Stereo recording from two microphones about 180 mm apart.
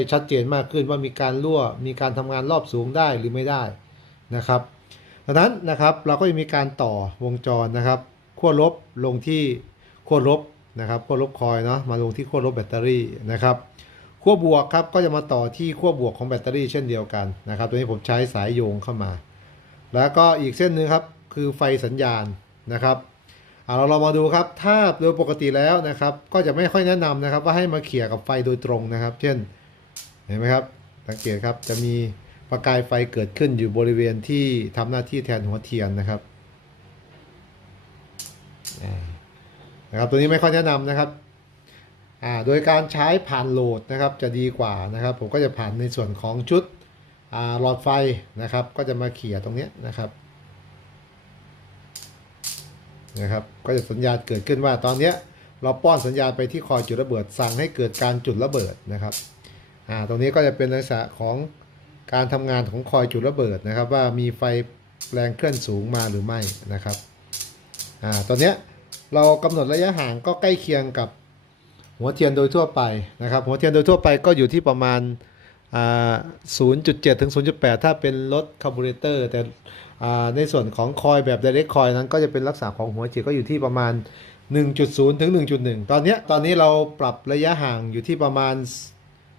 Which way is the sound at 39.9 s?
45° left (ahead or behind).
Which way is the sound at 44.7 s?
50° left (ahead or behind).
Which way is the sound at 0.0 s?
35° left (ahead or behind).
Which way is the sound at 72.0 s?
30° left (ahead or behind).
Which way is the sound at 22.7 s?
50° left (ahead or behind).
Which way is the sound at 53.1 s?
45° left (ahead or behind).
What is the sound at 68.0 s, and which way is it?
A man's voice, 50° left (ahead or behind).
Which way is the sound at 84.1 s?
40° left (ahead or behind).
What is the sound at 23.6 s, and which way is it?
Speech, 40° left (ahead or behind).